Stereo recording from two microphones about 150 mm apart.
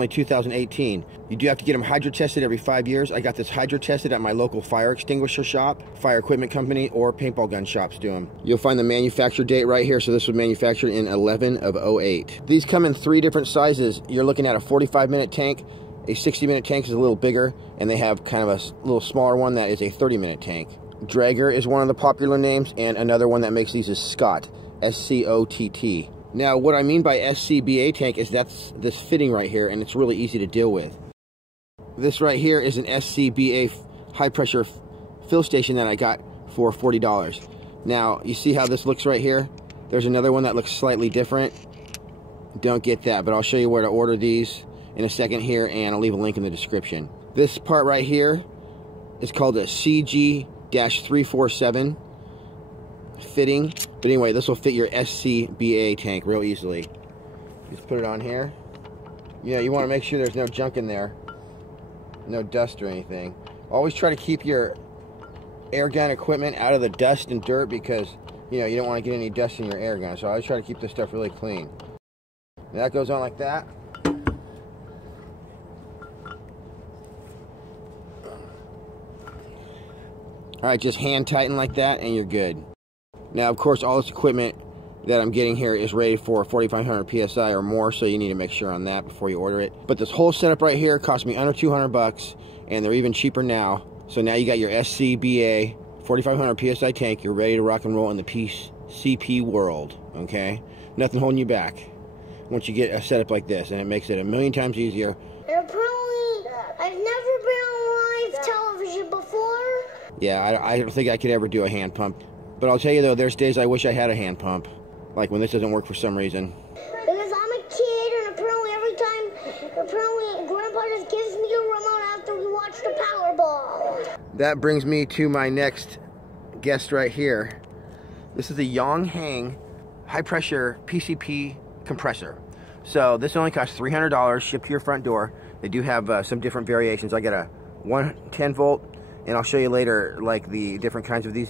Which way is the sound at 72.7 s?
40° right (ahead or behind).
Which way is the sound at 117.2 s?
25° left (ahead or behind).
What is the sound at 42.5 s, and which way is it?
Speech, 40° right (ahead or behind).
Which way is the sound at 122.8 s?
25° left (ahead or behind).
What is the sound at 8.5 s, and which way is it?
Speech, 40° right (ahead or behind).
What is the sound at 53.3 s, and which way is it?
Speech, 40° right (ahead or behind).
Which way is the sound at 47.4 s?
40° right (ahead or behind).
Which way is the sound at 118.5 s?
25° left (ahead or behind).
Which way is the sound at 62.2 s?
40° right (ahead or behind).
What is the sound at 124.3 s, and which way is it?
Speech, centre (ahead or behind).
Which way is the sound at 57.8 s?
45° right (ahead or behind).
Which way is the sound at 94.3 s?
45° right (ahead or behind).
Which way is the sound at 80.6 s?
35° right (ahead or behind).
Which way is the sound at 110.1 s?
45° right (ahead or behind).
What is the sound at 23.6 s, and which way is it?
Speech, 30° right (ahead or behind).